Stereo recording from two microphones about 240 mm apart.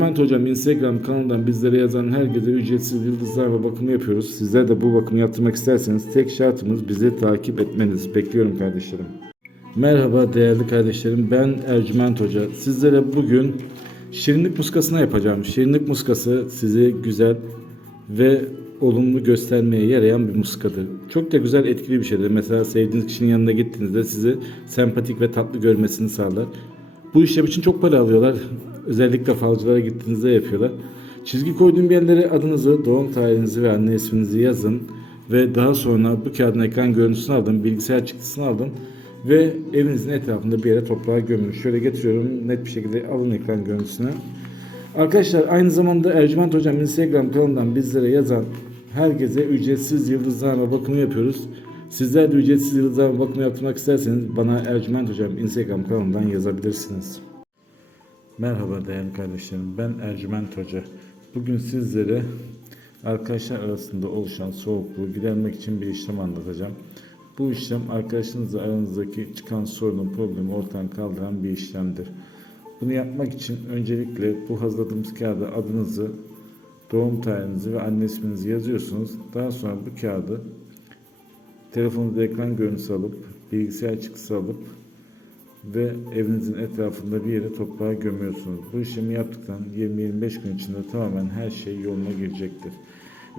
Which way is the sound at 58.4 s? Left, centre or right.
Centre.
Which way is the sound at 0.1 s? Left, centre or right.
Right.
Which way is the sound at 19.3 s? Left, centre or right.
Right.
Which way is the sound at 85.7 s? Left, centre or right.
Centre.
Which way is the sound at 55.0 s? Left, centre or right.
Right.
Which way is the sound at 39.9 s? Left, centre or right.
Right.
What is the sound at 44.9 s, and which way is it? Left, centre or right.
Speech, centre.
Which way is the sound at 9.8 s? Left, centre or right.
Right.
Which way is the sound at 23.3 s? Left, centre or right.
Right.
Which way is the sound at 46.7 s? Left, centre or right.
Centre.